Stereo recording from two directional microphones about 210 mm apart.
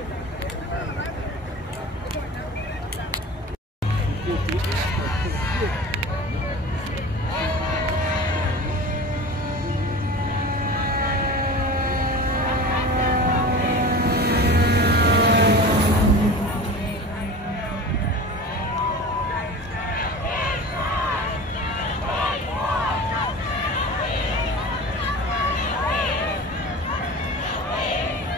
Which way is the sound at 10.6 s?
45° right (ahead or behind).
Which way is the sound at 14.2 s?
50° right (ahead or behind).